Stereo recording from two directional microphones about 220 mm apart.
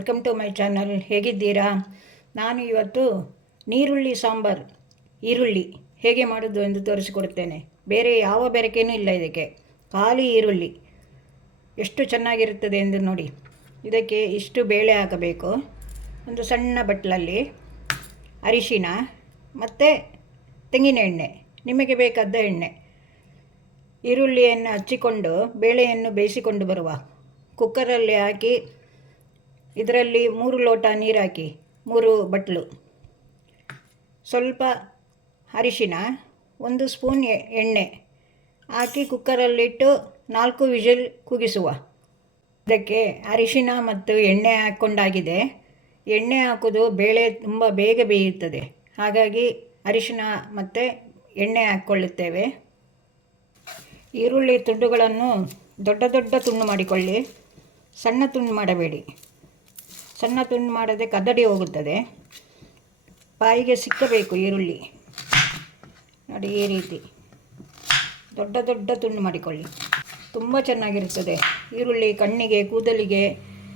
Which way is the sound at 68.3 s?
40° right (ahead or behind).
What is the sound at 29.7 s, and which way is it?
Speech, 35° right (ahead or behind).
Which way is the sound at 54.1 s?
40° right (ahead or behind).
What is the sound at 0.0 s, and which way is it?
Speech, 35° right (ahead or behind).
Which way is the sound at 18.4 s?
35° right (ahead or behind).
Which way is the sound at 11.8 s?
35° right (ahead or behind).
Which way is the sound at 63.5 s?
35° right (ahead or behind).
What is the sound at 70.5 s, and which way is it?
Speech, 40° right (ahead or behind).